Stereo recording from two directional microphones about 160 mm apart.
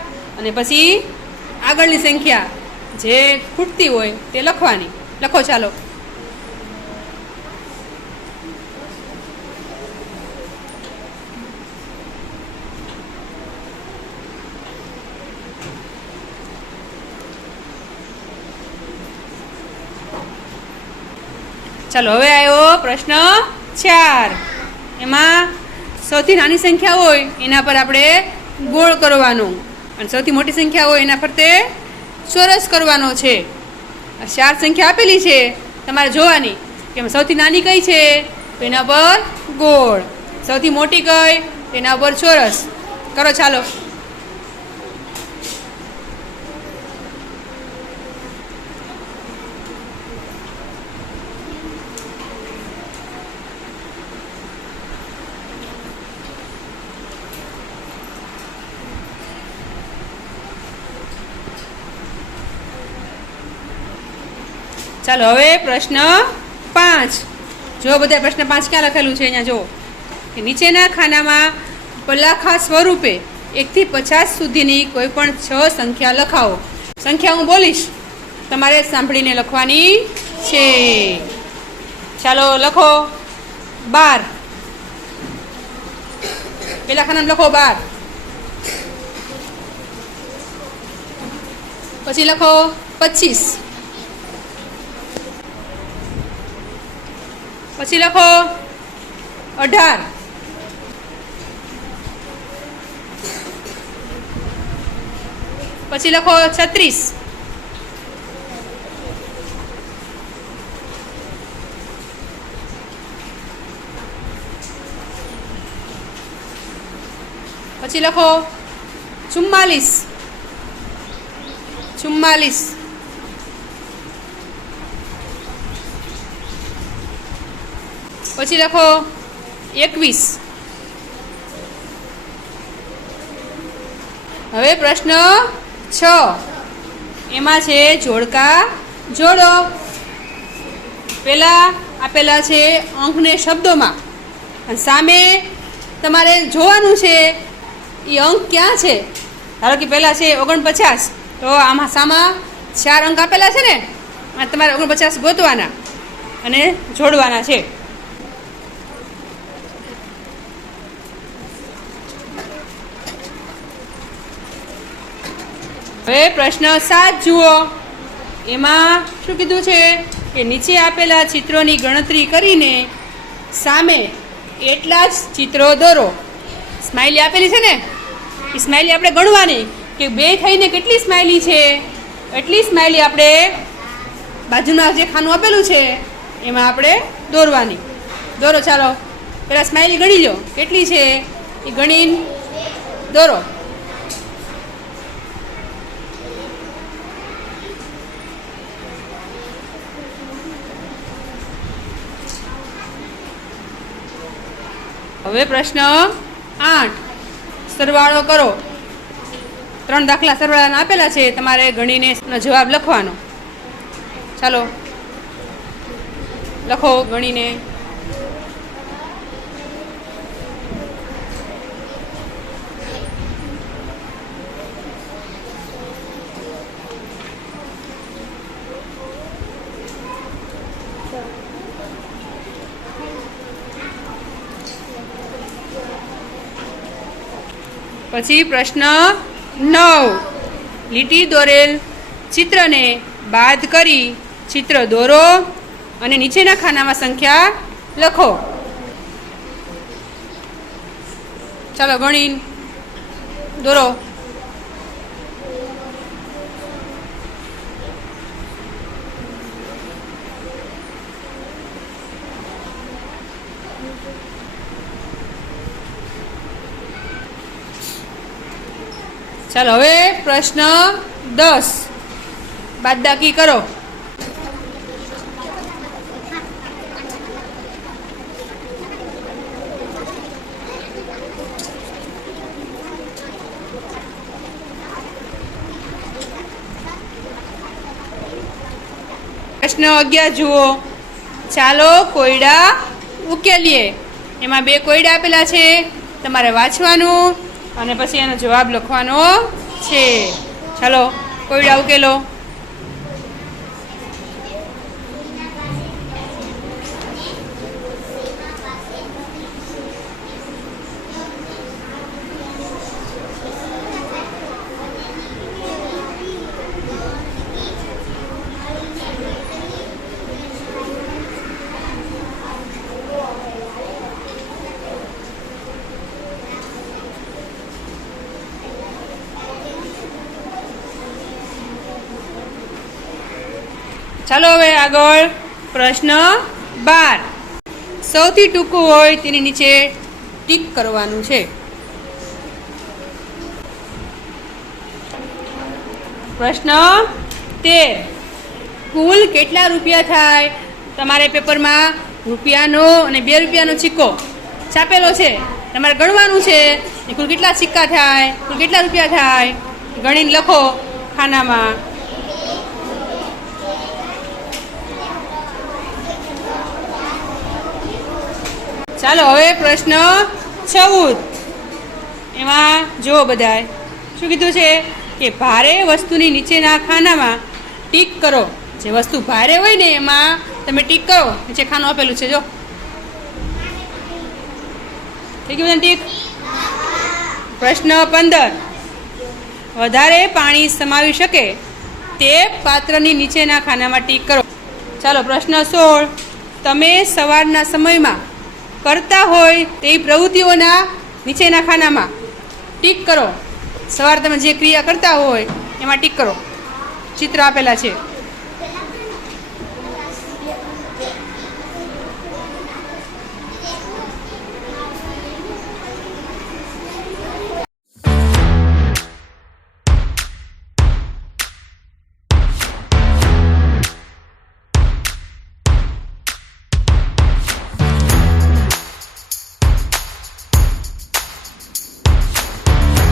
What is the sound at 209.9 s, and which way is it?
A woman's voice, 10° left (ahead or behind).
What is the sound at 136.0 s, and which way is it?
A woman's voice, 10° left (ahead or behind).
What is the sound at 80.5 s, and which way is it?
A woman's voice, 5° left (ahead or behind).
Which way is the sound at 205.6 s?
25° left (ahead or behind).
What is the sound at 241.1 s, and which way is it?
A woman's voice, 5° left (ahead or behind).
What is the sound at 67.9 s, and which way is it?
A woman's voice, 10° left (ahead or behind).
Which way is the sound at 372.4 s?
15° left (ahead or behind).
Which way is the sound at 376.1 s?
75° left (ahead or behind).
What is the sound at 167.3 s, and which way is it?
A woman's voice, 25° left (ahead or behind).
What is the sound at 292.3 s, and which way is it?
A woman's voice, 5° left (ahead or behind).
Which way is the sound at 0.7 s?
60° left (ahead or behind).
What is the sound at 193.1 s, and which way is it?
A woman's voice, 25° left (ahead or behind).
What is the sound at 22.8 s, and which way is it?
A woman's voice, 5° right (ahead or behind).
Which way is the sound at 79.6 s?
75° left (ahead or behind).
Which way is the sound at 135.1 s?
25° left (ahead or behind).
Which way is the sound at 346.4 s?
5° right (ahead or behind).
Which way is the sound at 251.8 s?
5° left (ahead or behind).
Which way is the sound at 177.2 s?
5° left (ahead or behind).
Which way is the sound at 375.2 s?
15° left (ahead or behind).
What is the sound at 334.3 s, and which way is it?
A woman's voice, 5° left (ahead or behind).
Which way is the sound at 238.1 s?
10° right (ahead or behind).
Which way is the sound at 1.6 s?
15° left (ahead or behind).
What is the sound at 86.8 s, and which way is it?
A woman's voice, 20° left (ahead or behind).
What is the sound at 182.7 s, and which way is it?
A woman's voice, centre (ahead or behind).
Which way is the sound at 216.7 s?
5° right (ahead or behind).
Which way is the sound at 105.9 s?
Centre (ahead or behind).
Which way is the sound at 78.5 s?
20° left (ahead or behind).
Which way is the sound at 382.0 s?
90° left.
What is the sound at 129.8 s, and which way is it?
A woman's voice, 75° left (ahead or behind).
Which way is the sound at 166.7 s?
20° left (ahead or behind).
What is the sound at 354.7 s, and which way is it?
A woman's voice, 15° left (ahead or behind).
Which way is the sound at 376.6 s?
10° left (ahead or behind).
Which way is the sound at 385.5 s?
65° left (ahead or behind).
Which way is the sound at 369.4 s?
15° left (ahead or behind).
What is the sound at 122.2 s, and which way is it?
A woman's voice, 5° left (ahead or behind).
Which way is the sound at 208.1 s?
15° left (ahead or behind).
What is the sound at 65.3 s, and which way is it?
A woman's voice, 15° left (ahead or behind).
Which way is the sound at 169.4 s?
30° left (ahead or behind).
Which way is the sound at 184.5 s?
20° left (ahead or behind).